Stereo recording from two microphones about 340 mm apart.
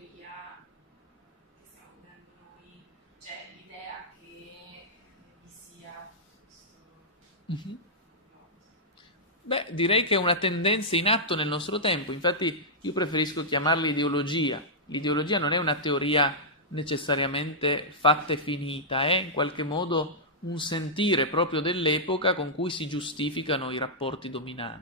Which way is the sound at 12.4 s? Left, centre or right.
Centre.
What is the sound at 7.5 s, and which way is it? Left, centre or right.
Speech, centre.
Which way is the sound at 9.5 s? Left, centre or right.
Centre.